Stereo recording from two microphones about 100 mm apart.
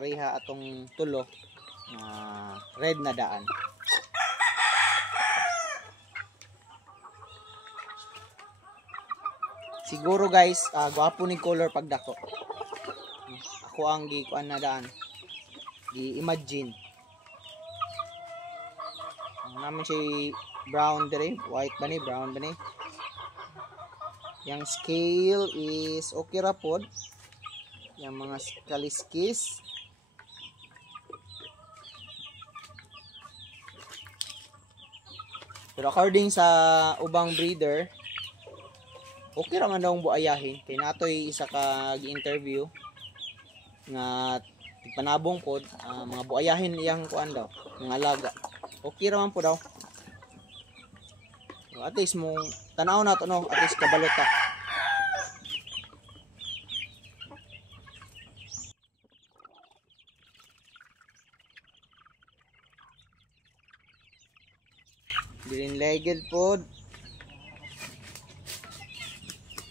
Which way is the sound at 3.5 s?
15° right (ahead or behind).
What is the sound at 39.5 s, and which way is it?
Speech, 40° right (ahead or behind).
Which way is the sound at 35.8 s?
40° right (ahead or behind).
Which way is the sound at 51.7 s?
40° right (ahead or behind).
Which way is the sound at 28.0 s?
35° right (ahead or behind).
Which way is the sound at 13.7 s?
40° right (ahead or behind).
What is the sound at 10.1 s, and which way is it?
Chicken, 35° right (ahead or behind).